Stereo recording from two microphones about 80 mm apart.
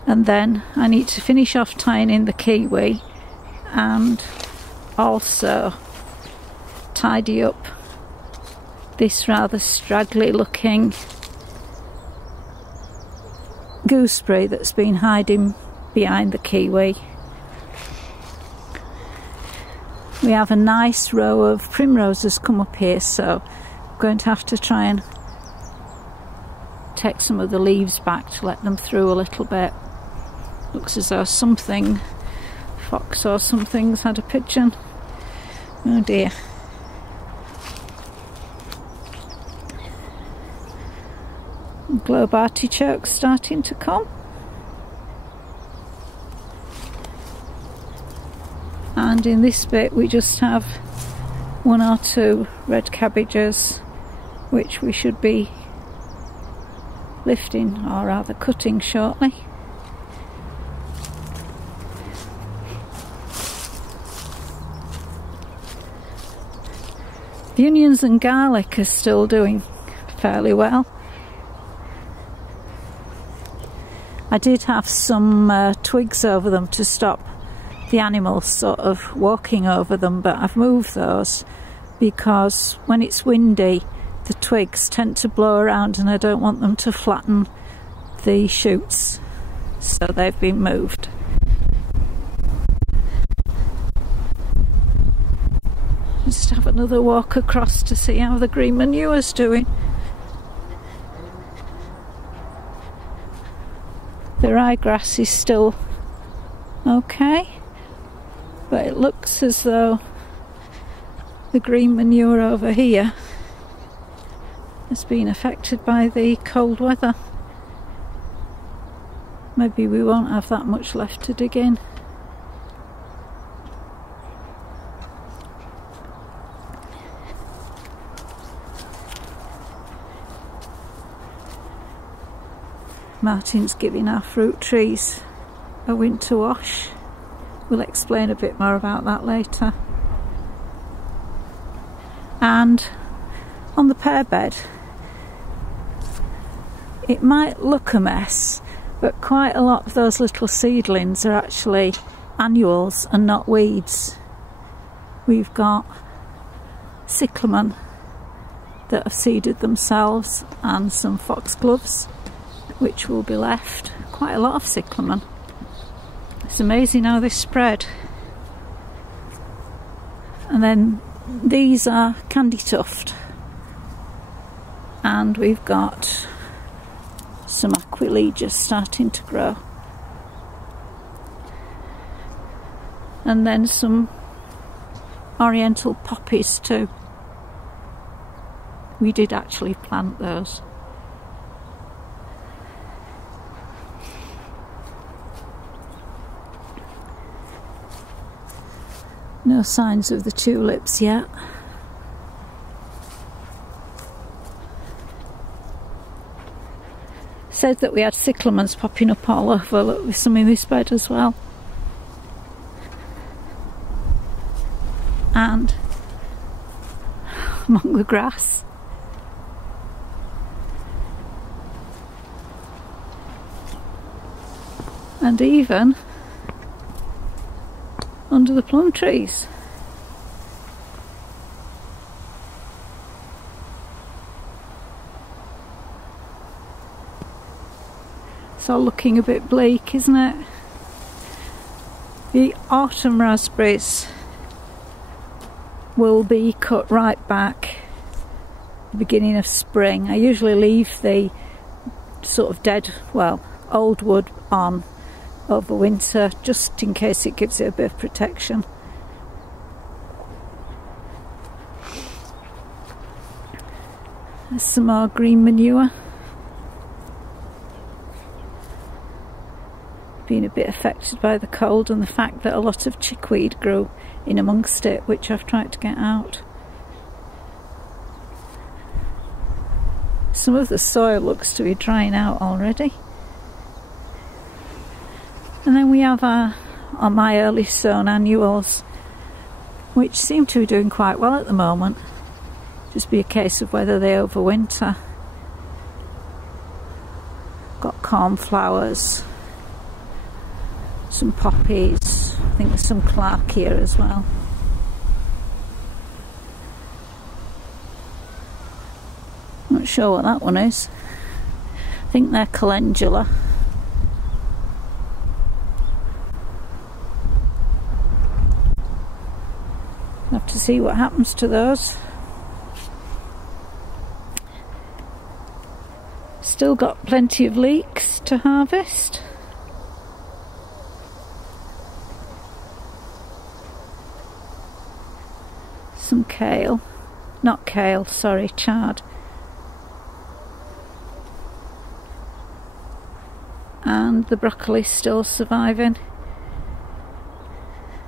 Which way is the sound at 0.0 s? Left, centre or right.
Centre.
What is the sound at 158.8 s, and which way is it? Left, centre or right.
Speech, right.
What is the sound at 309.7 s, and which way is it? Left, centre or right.
Speech, right.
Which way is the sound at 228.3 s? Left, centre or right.
Centre.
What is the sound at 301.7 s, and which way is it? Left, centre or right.
A woman's voice, right.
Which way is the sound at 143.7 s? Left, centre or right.
Right.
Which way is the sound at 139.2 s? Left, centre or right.
Right.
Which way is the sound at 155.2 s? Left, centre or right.
Right.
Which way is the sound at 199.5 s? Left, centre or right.
Right.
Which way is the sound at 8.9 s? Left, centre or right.
Centre.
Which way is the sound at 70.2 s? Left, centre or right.
Centre.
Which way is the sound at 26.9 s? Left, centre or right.
Right.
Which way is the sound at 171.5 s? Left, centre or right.
Right.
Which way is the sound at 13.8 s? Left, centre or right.
Right.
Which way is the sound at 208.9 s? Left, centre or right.
Centre.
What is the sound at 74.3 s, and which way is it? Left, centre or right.
Speech, right.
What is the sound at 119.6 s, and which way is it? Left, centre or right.
Speech, right.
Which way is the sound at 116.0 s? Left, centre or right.
Centre.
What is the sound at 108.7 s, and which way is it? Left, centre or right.
Speech, centre.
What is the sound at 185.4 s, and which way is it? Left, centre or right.
A woman's voice, right.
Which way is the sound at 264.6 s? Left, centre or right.
Right.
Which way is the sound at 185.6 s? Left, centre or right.
Right.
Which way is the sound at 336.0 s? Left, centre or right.
Centre.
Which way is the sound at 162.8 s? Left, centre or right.
Right.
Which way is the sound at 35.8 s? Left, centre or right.
Centre.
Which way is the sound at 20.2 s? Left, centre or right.
Right.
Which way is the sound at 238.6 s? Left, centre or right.
Centre.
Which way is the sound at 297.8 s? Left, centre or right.
Right.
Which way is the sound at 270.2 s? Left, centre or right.
Right.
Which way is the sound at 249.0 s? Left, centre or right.
Right.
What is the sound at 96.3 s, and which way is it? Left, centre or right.
Speech, centre.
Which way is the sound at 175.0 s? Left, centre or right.
Centre.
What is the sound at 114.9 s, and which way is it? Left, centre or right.
Speech, centre.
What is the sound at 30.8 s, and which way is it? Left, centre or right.
Speech, centre.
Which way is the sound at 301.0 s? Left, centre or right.
Right.